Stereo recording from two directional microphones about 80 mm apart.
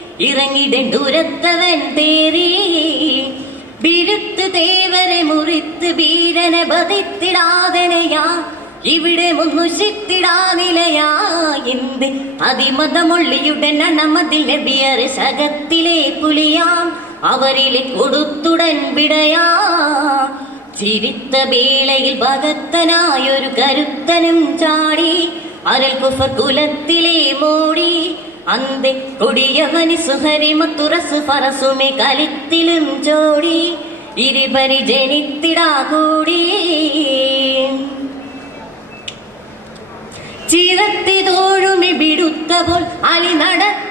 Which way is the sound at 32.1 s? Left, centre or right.
Left.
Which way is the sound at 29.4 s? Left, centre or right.
Left.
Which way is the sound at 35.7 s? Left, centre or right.
Right.